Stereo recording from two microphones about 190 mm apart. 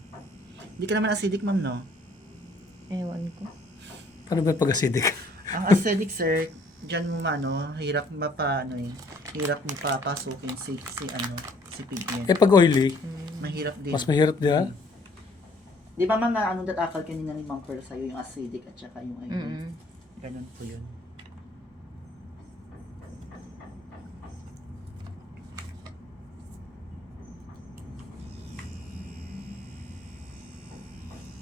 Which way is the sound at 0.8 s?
65° right (ahead or behind).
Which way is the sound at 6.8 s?
65° right (ahead or behind).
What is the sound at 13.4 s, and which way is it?
Speech, 55° right (ahead or behind).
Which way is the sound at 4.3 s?
20° left (ahead or behind).